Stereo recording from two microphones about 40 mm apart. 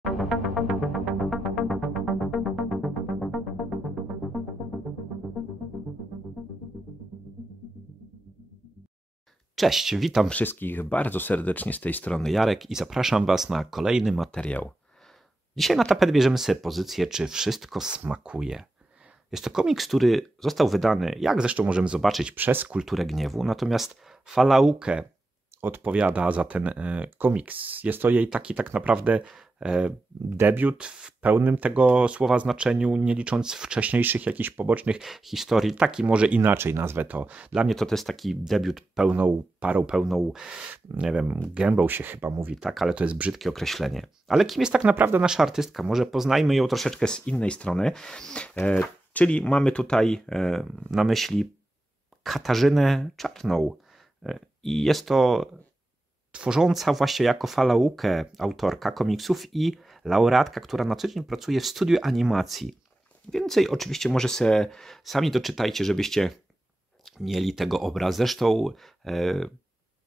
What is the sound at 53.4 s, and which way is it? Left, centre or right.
Speech, centre.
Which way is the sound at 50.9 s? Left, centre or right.
Centre.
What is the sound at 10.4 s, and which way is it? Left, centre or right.
Speech, left.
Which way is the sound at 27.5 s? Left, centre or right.
Right.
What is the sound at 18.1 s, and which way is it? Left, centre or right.
Speech, right.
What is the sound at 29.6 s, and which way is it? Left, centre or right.
Speech, right.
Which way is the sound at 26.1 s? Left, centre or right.
Right.